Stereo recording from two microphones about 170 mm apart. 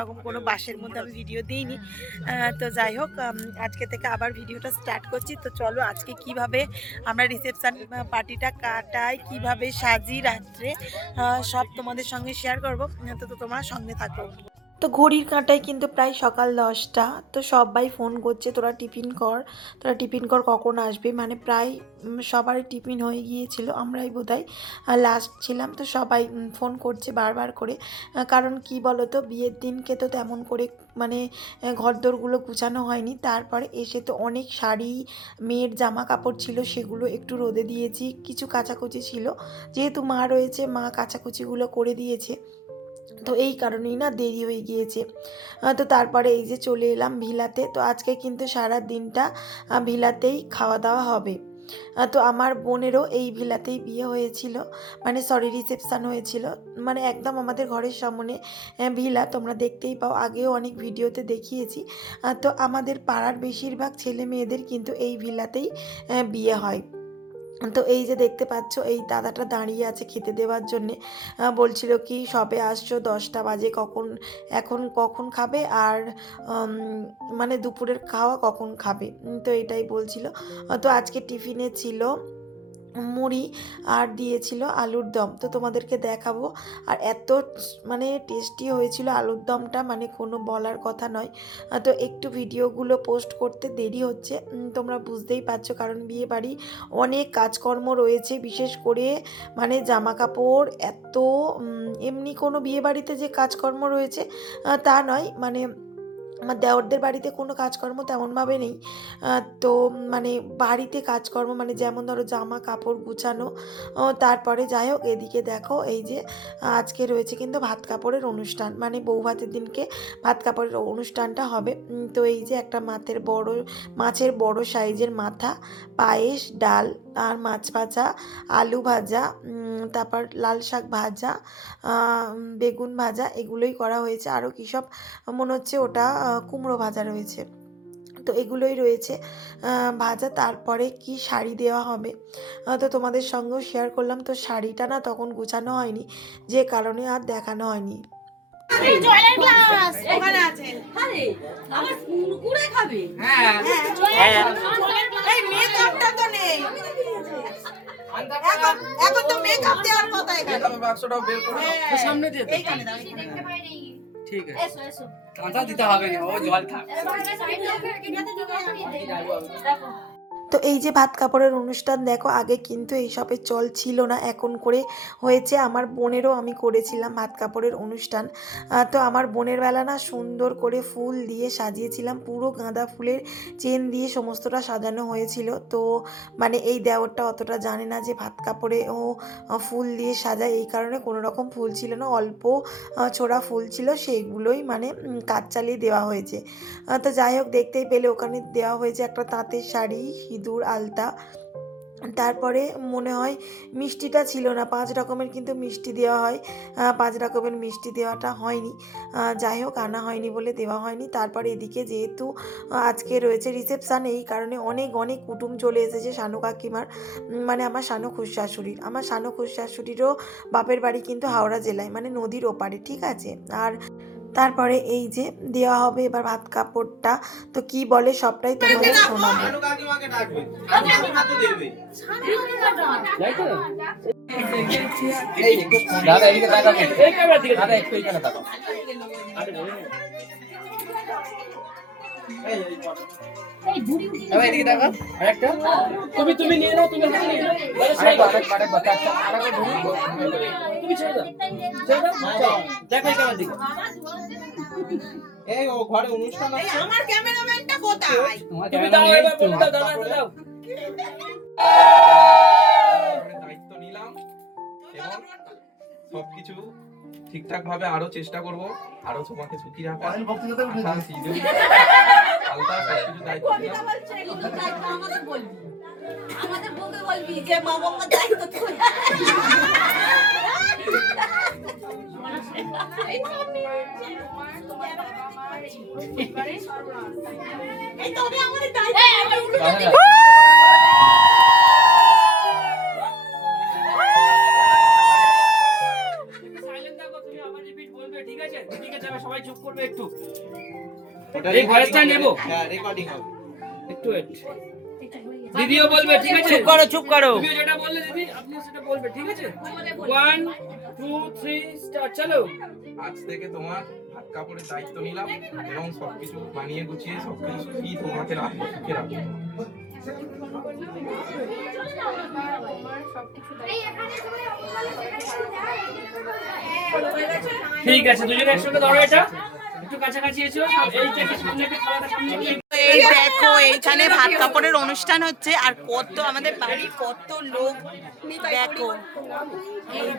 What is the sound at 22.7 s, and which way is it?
Speech, 25° right (ahead or behind).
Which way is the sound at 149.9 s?
Centre (ahead or behind).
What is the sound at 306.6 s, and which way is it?
Speech, 15° right (ahead or behind).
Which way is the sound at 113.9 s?
25° right (ahead or behind).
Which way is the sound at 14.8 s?
35° right (ahead or behind).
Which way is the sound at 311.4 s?
65° right (ahead or behind).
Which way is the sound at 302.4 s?
40° left (ahead or behind).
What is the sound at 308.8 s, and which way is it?
Speech, 60° right (ahead or behind).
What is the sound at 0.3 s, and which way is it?
Speech, 5° left (ahead or behind).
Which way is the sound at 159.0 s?
5° left (ahead or behind).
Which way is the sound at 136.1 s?
20° right (ahead or behind).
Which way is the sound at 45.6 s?
20° right (ahead or behind).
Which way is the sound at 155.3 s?
10° right (ahead or behind).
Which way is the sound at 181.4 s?
20° right (ahead or behind).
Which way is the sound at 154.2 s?
10° left (ahead or behind).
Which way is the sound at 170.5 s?
20° right (ahead or behind).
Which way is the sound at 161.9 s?
90° left.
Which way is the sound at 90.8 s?
20° right (ahead or behind).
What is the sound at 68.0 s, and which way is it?
Speech, 25° right (ahead or behind).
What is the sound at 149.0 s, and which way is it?
A child's voice, 50° right (ahead or behind).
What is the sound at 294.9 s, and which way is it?
Music, centre (ahead or behind).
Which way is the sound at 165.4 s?
45° left (ahead or behind).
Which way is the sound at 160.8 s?
5° left (ahead or behind).